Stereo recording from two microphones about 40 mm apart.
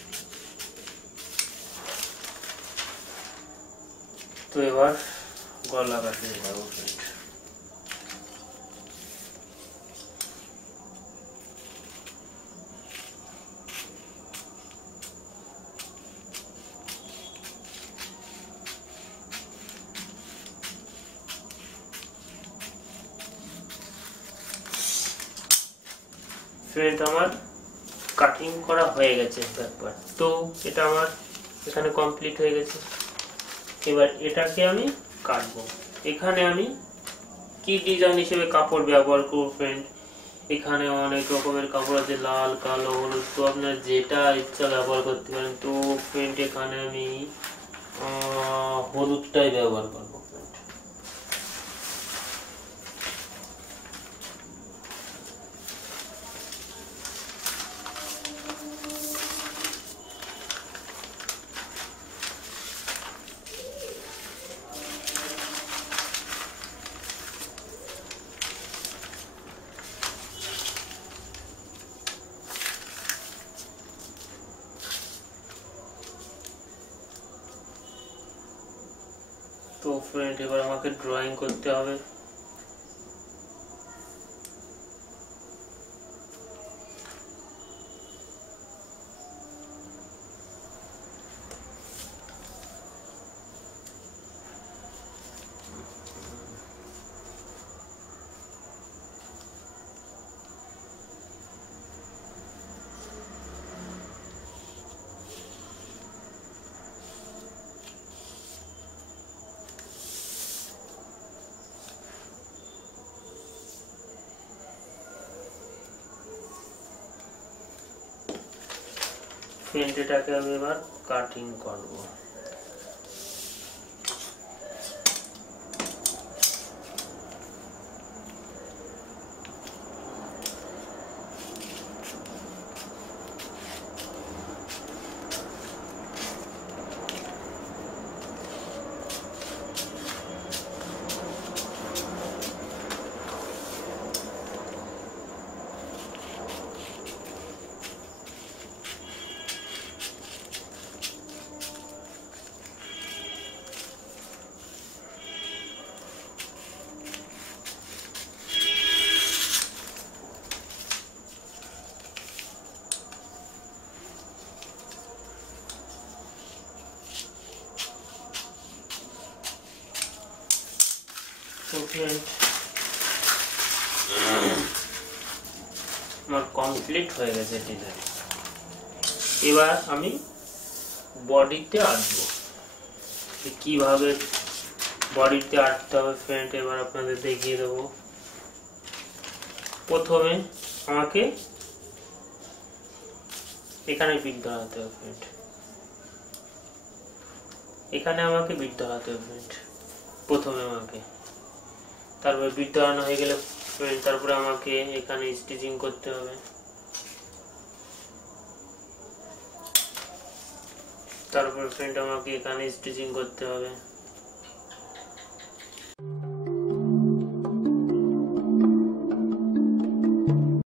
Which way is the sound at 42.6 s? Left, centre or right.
Right.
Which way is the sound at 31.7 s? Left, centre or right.
Left.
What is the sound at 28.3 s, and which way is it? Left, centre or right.
Speech, centre.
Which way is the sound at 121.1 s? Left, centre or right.
Left.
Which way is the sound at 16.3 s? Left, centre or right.
Centre.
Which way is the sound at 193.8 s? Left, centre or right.
Left.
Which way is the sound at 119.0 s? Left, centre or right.
Centre.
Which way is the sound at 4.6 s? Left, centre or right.
Left.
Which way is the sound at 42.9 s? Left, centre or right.
Right.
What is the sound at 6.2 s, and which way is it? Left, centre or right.
Speech, left.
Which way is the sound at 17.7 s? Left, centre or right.
Centre.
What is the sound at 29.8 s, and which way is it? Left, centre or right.
Speech, left.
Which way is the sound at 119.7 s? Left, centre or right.
Left.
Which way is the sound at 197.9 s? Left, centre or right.
Left.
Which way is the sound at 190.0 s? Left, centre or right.
Left.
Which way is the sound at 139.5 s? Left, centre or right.
Centre.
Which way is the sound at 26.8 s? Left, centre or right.
Left.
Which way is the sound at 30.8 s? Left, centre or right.
Centre.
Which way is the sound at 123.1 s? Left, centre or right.
Centre.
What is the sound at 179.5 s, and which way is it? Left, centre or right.
Speech, left.